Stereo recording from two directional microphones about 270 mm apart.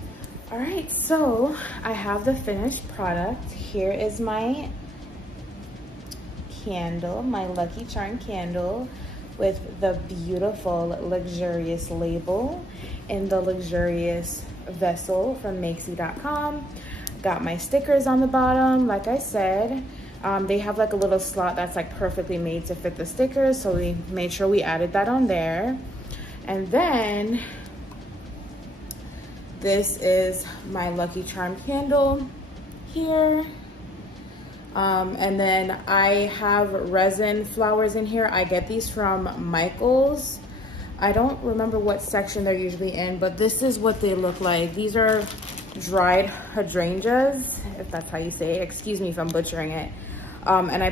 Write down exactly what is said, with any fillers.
All right, so I have the finished product. Here is my candle, my Lucky Charm candle with the beautiful, luxurious label in the luxurious vessel from Makesy dot com. Got my stickers on the bottom, like I said. Um, they have like a little slot that's like perfectly made to fit the stickers, so we made sure we added that on there. And then this is my Lucky Charm candle here. Um, and then I have resin flowers in here. I get these from Michaels. I don't remember what section they're usually in, but this is what they look like. These are dried hydrangeas, if that's how you say it. Excuse me if I'm butchering it. Um, and I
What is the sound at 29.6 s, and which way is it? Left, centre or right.
A woman's voice, centre.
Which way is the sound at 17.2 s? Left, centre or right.
Centre.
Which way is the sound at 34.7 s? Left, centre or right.
Centre.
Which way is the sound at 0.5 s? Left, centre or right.
Centre.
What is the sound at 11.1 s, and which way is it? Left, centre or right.
A woman's voice, centre.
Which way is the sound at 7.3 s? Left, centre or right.
Centre.